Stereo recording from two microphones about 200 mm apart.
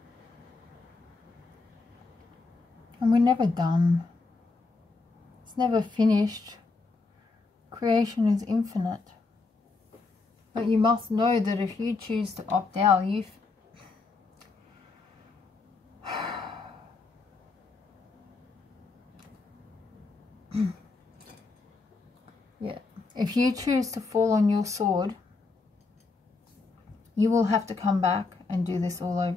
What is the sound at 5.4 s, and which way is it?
Speech, 20° right (ahead or behind).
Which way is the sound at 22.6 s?
25° right (ahead or behind).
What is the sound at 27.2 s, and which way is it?
A woman's voice, 15° right (ahead or behind).